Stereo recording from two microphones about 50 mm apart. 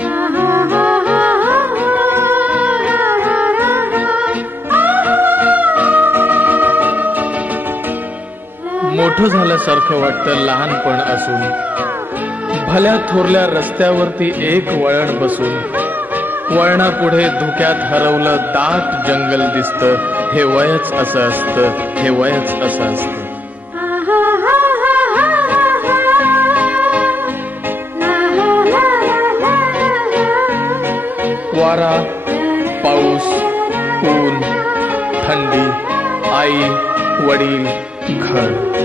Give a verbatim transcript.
मोठं झाल्यासारखं वाटतं लहानपण असून, भल्या थोरल्या रस्त्यावरती एक वळण बसून, वळणापुढे धुक्यात हरवलं दाट जंगल दिसतं. हे वयच असं असतं, हे वयच असं असतं. वारा, पाऊस, ऊन, थंडी, आई, वडील, घर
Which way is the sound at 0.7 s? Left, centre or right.
Right.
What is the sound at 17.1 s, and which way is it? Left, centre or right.
A man's voice, right.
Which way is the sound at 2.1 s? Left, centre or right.
Right.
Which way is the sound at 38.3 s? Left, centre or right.
Right.